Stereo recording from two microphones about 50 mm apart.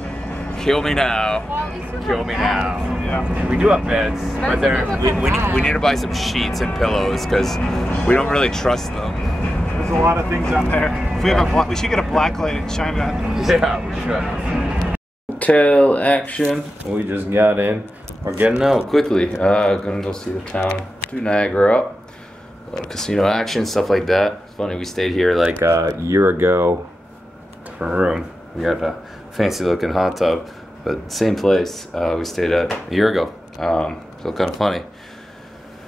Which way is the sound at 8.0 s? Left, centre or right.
Left.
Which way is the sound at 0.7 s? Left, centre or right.
Centre.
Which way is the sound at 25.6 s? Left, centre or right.
Right.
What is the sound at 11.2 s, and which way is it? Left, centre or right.
Speech, centre.